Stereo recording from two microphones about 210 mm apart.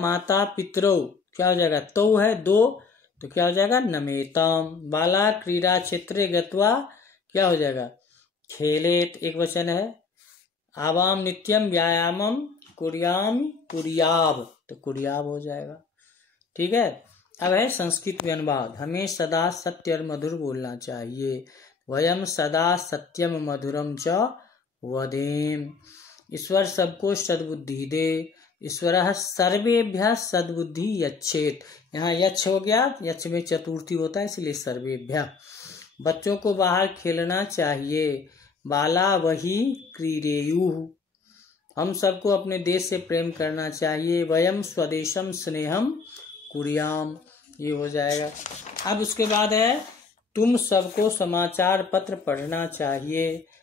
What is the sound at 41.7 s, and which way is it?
Speech, 15° left (ahead or behind).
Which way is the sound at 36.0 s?
15° left (ahead or behind).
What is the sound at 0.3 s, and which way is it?
Speech, 15° left (ahead or behind).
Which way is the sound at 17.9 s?
15° left (ahead or behind).